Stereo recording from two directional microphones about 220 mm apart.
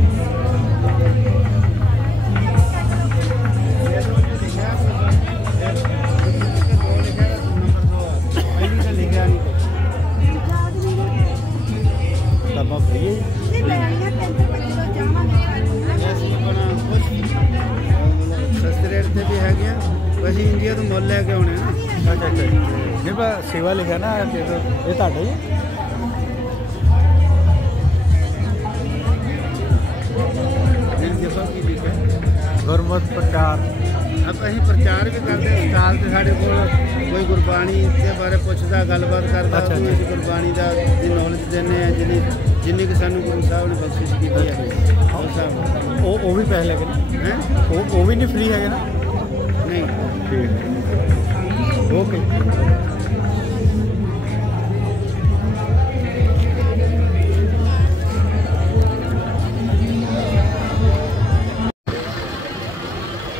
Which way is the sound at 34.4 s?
55° left (ahead or behind).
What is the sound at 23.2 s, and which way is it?
Speech, 10° left (ahead or behind).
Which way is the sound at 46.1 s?
20° left (ahead or behind).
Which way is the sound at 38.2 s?
55° left (ahead or behind).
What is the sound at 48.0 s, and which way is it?
Speech, 20° left (ahead or behind).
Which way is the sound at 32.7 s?
15° left (ahead or behind).